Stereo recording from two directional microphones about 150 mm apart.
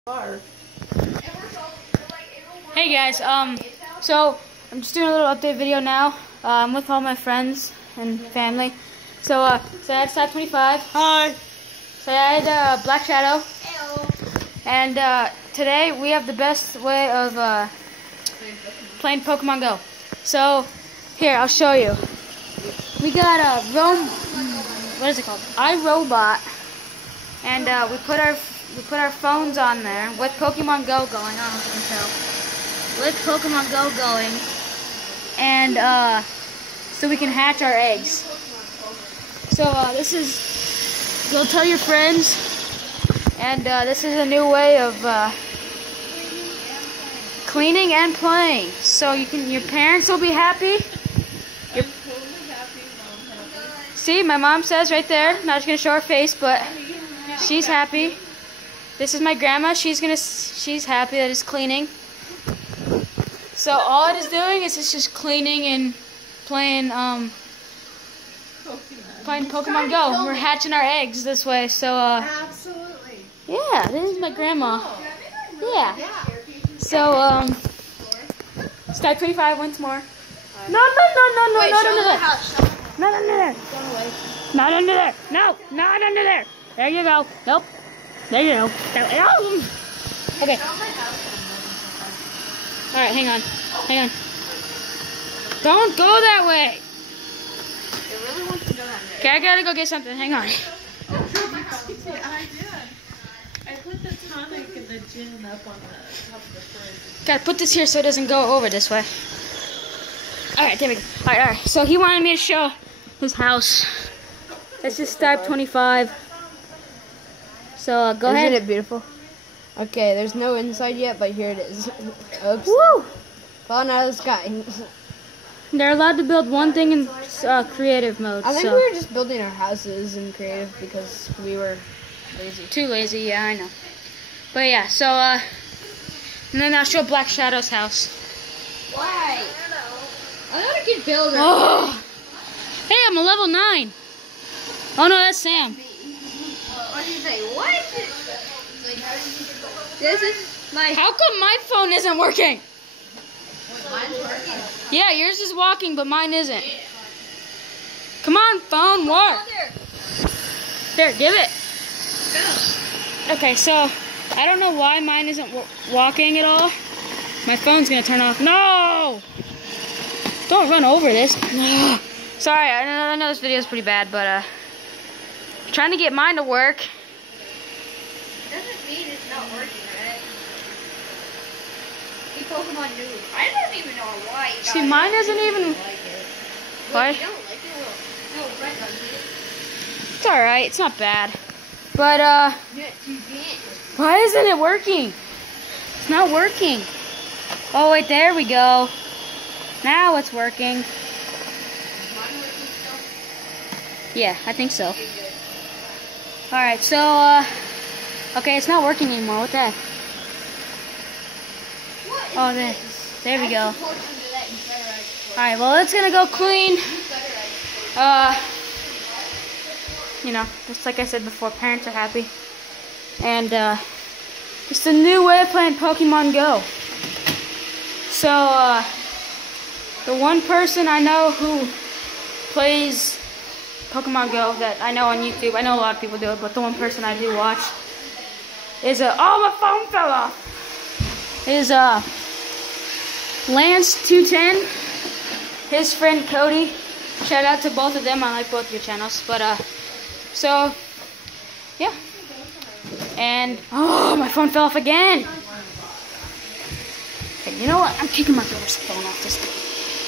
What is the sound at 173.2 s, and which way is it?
A woman's voice, 25° left (ahead or behind).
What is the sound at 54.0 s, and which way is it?
A woman's voice, 5° left (ahead or behind).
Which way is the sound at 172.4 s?
20° left (ahead or behind).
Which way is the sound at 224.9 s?
15° left (ahead or behind).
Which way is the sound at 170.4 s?
90° left.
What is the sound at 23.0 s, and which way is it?
Speech, 15° left (ahead or behind).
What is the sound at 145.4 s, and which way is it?
A woman's voice, 45° left (ahead or behind).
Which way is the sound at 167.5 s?
90° left.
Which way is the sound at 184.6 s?
20° left (ahead or behind).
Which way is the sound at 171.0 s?
65° left (ahead or behind).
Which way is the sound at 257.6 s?
15° left (ahead or behind).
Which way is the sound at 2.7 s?
10° left (ahead or behind).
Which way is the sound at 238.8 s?
10° left (ahead or behind).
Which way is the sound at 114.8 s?
5° left (ahead or behind).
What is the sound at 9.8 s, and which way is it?
Speech, 35° left (ahead or behind).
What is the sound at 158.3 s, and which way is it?
A woman's voice, 55° left (ahead or behind).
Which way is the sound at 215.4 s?
20° left (ahead or behind).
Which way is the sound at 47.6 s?
10° left (ahead or behind).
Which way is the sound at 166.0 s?
60° left (ahead or behind).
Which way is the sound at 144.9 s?
30° left (ahead or behind).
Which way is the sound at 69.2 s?
Centre (ahead or behind).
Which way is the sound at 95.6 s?
65° left (ahead or behind).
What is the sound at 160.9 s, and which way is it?
Speech, 30° left (ahead or behind).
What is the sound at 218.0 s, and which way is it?
Speech, centre (ahead or behind).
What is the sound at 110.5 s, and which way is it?
Speech, 45° left (ahead or behind).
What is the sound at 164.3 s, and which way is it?
A woman's voice, 60° left (ahead or behind).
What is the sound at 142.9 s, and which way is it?
Speech, 50° left (ahead or behind).